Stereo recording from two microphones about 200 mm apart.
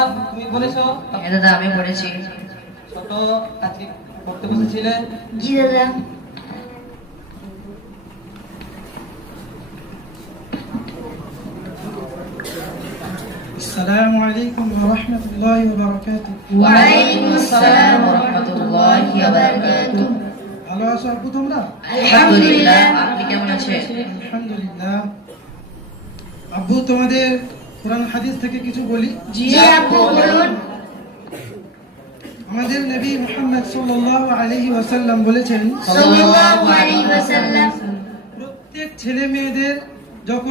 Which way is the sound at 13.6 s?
55° left (ahead or behind).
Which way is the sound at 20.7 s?
55° left (ahead or behind).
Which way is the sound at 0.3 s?
55° left (ahead or behind).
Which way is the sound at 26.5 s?
55° left (ahead or behind).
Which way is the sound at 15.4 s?
55° left (ahead or behind).